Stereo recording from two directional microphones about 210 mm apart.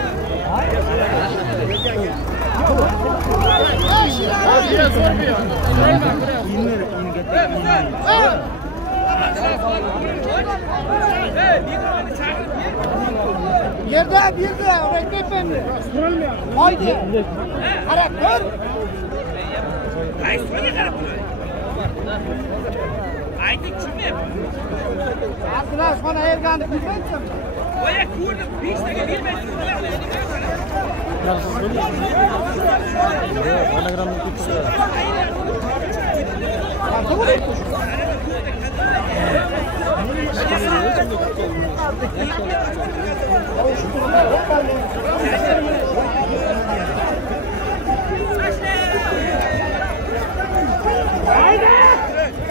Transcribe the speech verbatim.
Yerdə, yerdə, oraya tepemli. Haydi. Karakter. Ay, söyle karakter. Haydi kim yap? Arkadaş bana erganı bilmezsem. Oya kurdu, pişteki bilmezsin. Anagramı tutsa. Haydi!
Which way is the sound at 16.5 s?
35° left (ahead or behind).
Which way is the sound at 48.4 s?
50° right (ahead or behind).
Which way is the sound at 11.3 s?
50° left (ahead or behind).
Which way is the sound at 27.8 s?
50° left (ahead or behind).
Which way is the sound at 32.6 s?
50° left (ahead or behind).